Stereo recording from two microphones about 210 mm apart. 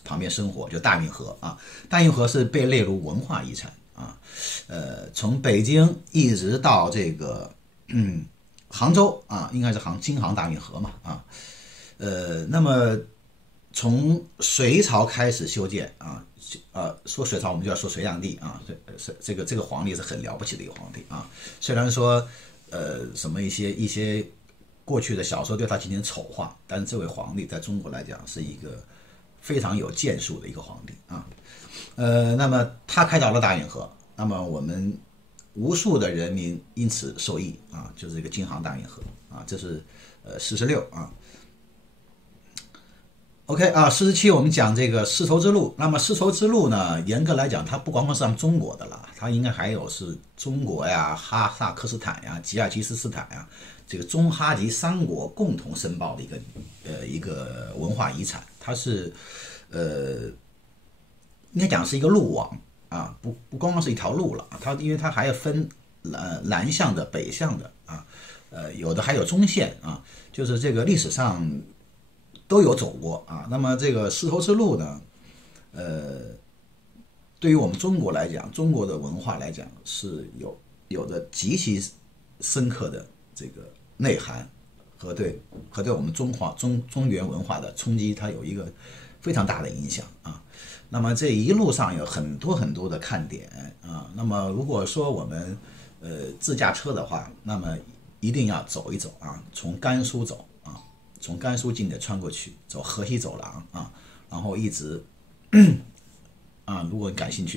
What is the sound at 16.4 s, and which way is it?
Speech, 65° right (ahead or behind).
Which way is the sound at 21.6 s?
5° right (ahead or behind).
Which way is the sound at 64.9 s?
10° right (ahead or behind).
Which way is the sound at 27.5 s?
70° right (ahead or behind).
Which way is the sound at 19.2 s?
Centre (ahead or behind).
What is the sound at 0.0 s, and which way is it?
Speech, 5° right (ahead or behind).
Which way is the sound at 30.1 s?
65° right (ahead or behind).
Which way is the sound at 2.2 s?
Centre (ahead or behind).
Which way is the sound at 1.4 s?
60° right (ahead or behind).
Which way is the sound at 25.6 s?
60° right (ahead or behind).